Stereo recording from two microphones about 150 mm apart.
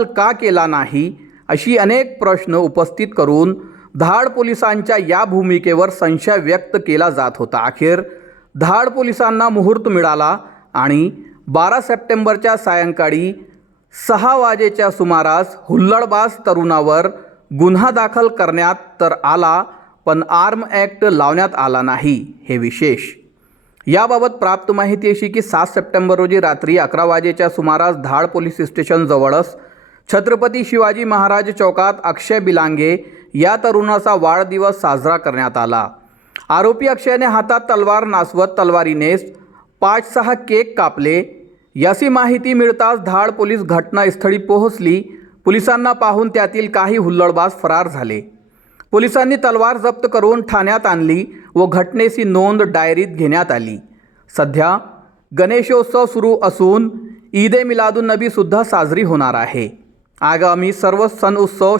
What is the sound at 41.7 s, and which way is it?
A man's voice, 20° right (ahead or behind).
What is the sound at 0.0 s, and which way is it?
Speech, 25° right (ahead or behind).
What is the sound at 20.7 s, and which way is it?
A man's voice, 25° right (ahead or behind).